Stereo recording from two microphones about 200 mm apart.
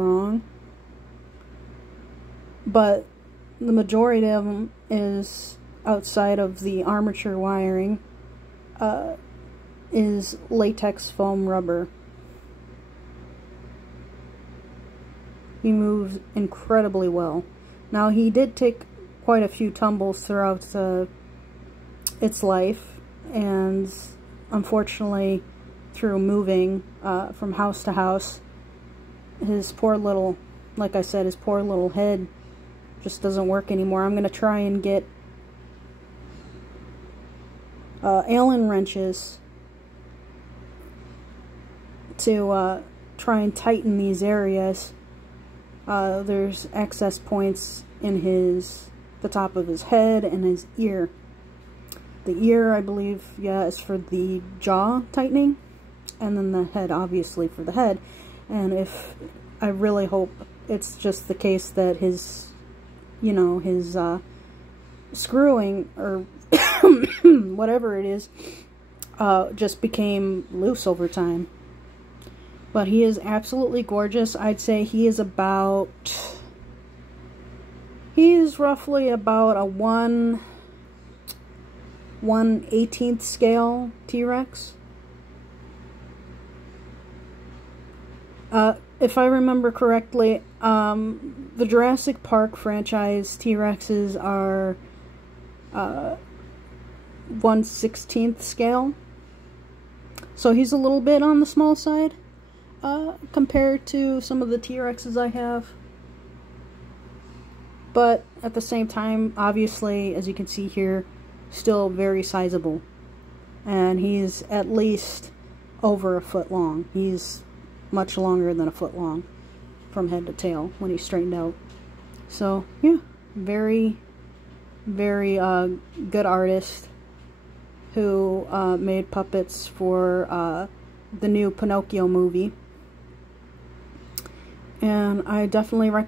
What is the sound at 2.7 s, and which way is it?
A woman's voice, 15° right (ahead or behind).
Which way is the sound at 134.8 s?
10° right (ahead or behind).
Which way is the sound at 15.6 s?
10° right (ahead or behind).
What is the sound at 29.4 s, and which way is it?
A woman's voice, 10° right (ahead or behind).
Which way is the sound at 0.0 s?
15° right (ahead or behind).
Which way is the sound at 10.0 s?
10° left (ahead or behind).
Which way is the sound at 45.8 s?
10° right (ahead or behind).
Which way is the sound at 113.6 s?
10° right (ahead or behind).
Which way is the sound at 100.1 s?
10° right (ahead or behind).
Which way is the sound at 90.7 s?
10° right (ahead or behind).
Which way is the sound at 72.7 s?
10° right (ahead or behind).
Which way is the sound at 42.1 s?
10° right (ahead or behind).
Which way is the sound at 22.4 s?
10° right (ahead or behind).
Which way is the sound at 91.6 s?
10° right (ahead or behind).